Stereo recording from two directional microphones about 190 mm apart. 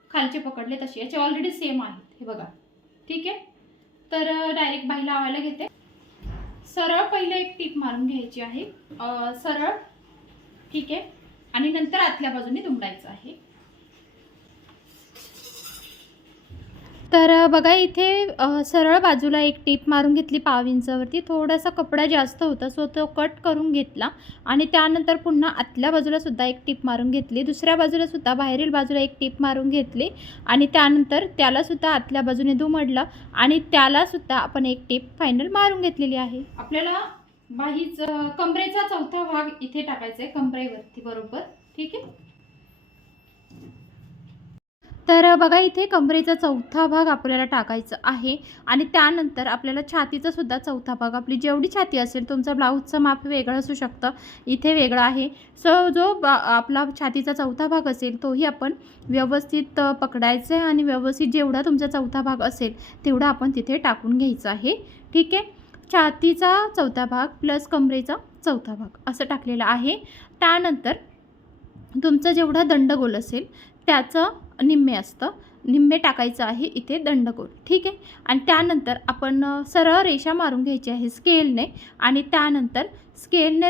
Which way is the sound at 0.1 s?
35° left (ahead or behind).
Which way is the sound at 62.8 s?
15° left (ahead or behind).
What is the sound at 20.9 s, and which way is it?
A woman's voice, 15° left (ahead or behind).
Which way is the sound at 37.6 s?
30° left (ahead or behind).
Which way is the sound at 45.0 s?
15° left (ahead or behind).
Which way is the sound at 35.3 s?
10° left (ahead or behind).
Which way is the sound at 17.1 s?
15° left (ahead or behind).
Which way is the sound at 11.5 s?
35° left (ahead or behind).